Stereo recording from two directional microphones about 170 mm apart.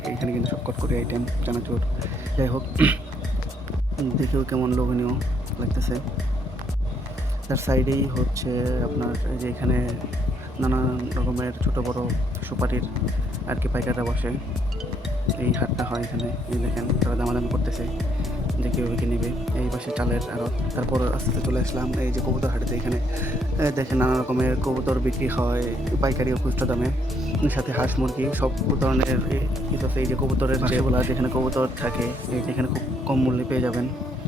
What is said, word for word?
এখানে কিন্তু সব কটকটি আইটেম চানাচুর। যাই হোক, দেখেও কেমন লোভনীয় লাগতেছে। তার সাইডেই হচ্ছে আপনার যে এখানে নানান রকমের ছোটো বড় সুপারির আর কি পাইকাররা বসে। এই হাটটা হয় এখানে, এই দেখেন তারা দামাদামি করতেছে যে কীভাবে কি নেবে। এই পাশে চালের আরও। তারপর আস্তে আস্তে চলে আসলাম এই যে কবুতর হাটে। এখানে দেখেন নানা রকমের কবুতর বিক্রি হয় পাইকারি ও খুচরা দামে, সাথে হাঁস মুরগি সব ধরনের কিছু আছে। এই যে কবুতরের যেগুলো যেখানে কবুতর থাকে, এই যেখানে খুব কম মূল্যে পেয়ে যাবেন।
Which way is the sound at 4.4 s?
15° right (ahead or behind).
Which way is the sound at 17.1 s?
5° right (ahead or behind).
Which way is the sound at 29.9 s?
15° right (ahead or behind).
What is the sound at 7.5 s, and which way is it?
Speech, 15° right (ahead or behind).